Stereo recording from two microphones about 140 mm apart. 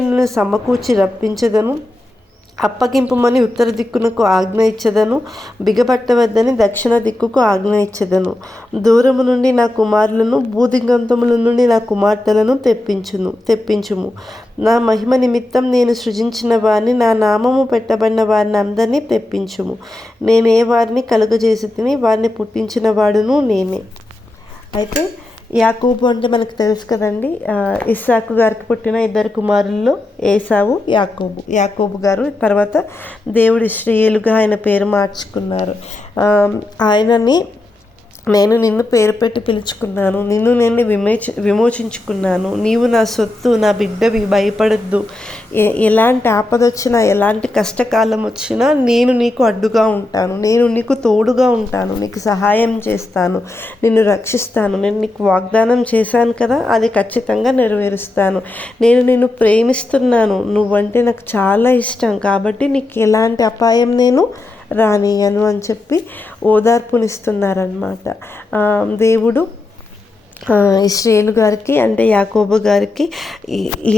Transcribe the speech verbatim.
సమకూర్చి రప్పించదను, అప్పగింపుమని ఉత్తర దిక్కునకు ఆజ్ఞ ఇచ్చదను, బిగపట్టవద్దని దక్షిణ దిక్కుకు ఆజ్ఞ ఇచ్చదను. దూరము నుండి నా కుమారులను, భూదిగంతముల నుండి నా కుమార్తెలను తెప్పించును తెప్పించుము. నా మహిమ నిమిత్తం నేను సృజించిన వారిని, నా నామము పెట్టబడిన వారిని అందరినీ తెప్పించుము. నేనే వారిని కలుగజేసి తిని వారిని పుట్టించిన వాడును నేనే. అయితే యాకోబు అంటే మనకు తెలుసు కదండి, ఇస్సాకు గారికి పుట్టిన ఇద్దరు కుమారుల్లో ఏసావు, యాకోబు. యాకోబు గారు తర్వాత దేవుడి ఇశ్రాయేలుగా ఆయన పేరు మార్చుకున్నారు. ఆయనని నేను నిన్ను పేరు పెట్టి పిలుచుకున్నాను, నిన్ను నేను విమోచ విమోచించుకున్నాను, నీవు నా సొత్తు, నా బిడ్డవి, భయపడద్దు. ఎలాంటి ఆపద వచ్చినా, ఎలాంటి కష్టకాలం వచ్చినా నేను నీకు అడ్డుగా ఉంటాను, నేను నీకు తోడుగా ఉంటాను, నీకు సహాయం చేస్తాను, నిన్ను రక్షిస్తాను. నేను నీకు వాగ్దానం చేశాను కదా, అది ఖచ్చితంగా నెరవేరుస్తాను. నేను నిన్ను ప్రేమిస్తున్నాను, నువ్వంటే నాకు చాలా ఇష్టం, కాబట్టి నీకు ఎలాంటి అపాయం నేను రానియను అని చెప్పి ఓదార్పునిస్తున్నారనమాట దేవుడు ఇశ్రాయేలు గారికి, అంటే యాకోబు గారికి.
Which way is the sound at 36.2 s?
15° left (ahead or behind).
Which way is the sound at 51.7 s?
25° left (ahead or behind).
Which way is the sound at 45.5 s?
15° left (ahead or behind).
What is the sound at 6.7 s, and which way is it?
Speech, 10° left (ahead or behind).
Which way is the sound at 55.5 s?
10° left (ahead or behind).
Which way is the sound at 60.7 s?
15° left (ahead or behind).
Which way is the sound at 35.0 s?
30° left (ahead or behind).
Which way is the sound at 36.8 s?
30° left (ahead or behind).